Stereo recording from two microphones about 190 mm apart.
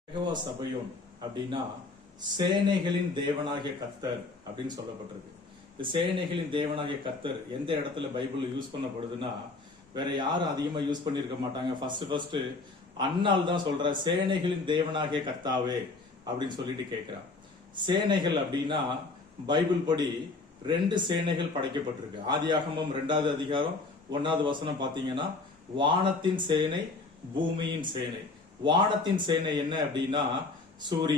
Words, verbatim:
யெகோவா சபையோன் அப்படின்னா சேனைகளின் தேவனாகிய கர்த்தர் அப்படின்னு சொல்லப்பட்டிருக்கு. இந்த சேனைகளின் தேவனாகிய கர்த்தர் எந்த இடத்துல பைபிள் யூஸ் பண்ணப்படுதுன்னா வேற யாரும் அதிகமா யூஸ் பண்ணிருக்க மாட்டாங்க. ஃபர்ஸ்ட் ஃபர்ஸ்ட் அண்ணால் தான் சொல்ற சேனைகளின் தேவனாகிய கர்த்தாவே அப்படின்னு சொல்லிட்டு கேட்கிறான். சேனைகள் அப்படின்னா பைபிள் படி ரெண்டு சேனைகள் படைக்கப்பட்டிருக்கு. ஆதியாகமம் ரெண்டாவது அதிகாரம் ஒன்னாவது வசனம் பாத்தீங்கன்னா வானத்தின் சேனை பூமியின் சேனை. வானத்தின் சேனை என்ன அப்படின்னா சூரியன்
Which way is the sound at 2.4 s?
25° right (ahead or behind).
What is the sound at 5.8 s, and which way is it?
A man's voice, 25° right (ahead or behind).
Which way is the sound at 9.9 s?
25° right (ahead or behind).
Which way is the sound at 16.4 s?
25° right (ahead or behind).